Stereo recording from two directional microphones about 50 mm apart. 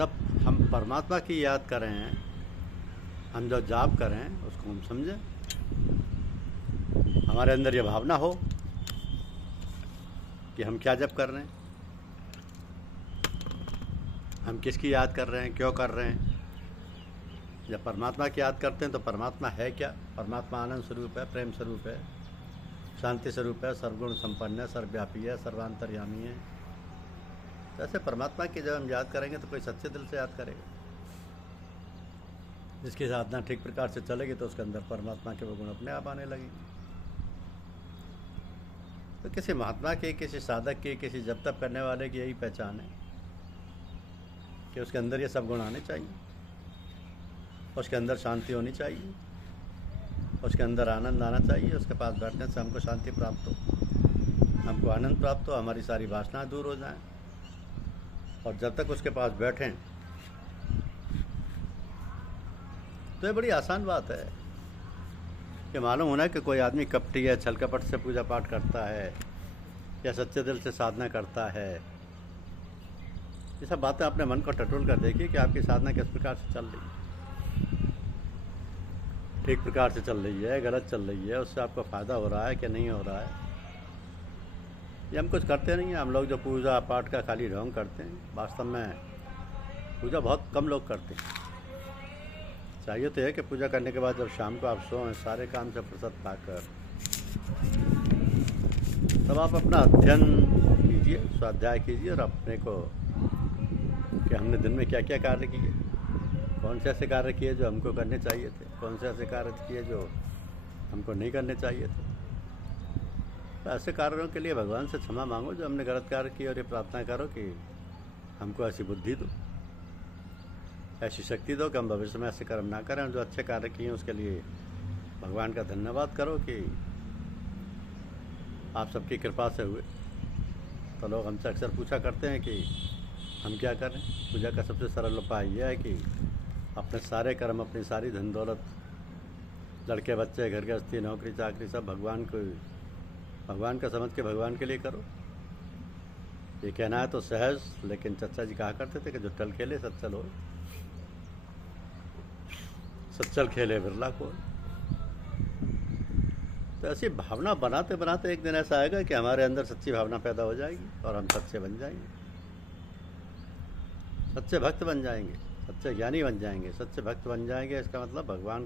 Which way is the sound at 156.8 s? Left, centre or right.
Right.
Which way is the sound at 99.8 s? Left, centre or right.
Centre.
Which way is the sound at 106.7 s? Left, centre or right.
Right.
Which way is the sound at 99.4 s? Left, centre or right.
Right.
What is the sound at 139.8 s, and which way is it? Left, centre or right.
Speech, right.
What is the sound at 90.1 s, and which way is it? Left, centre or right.
A man's voice, right.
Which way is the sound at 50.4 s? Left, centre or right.
Centre.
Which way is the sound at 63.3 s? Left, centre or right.
Centre.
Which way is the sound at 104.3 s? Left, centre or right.
Right.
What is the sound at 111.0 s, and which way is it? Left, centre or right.
Speech, right.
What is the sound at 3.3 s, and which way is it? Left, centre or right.
A man's voice, centre.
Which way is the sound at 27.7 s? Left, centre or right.
Centre.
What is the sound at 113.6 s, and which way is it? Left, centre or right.
Speech, right.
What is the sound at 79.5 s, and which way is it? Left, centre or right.
Speech, centre.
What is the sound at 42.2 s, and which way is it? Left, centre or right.
A man's voice, centre.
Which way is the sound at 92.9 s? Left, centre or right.
Centre.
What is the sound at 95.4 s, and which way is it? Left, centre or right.
A man's voice, right.